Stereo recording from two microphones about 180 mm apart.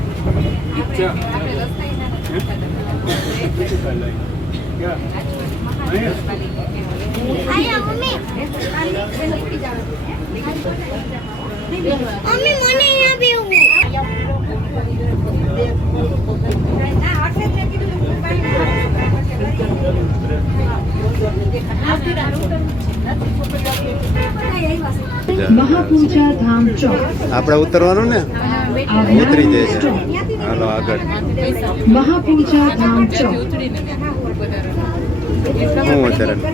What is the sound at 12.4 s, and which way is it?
A child's voice, 60° left (ahead or behind).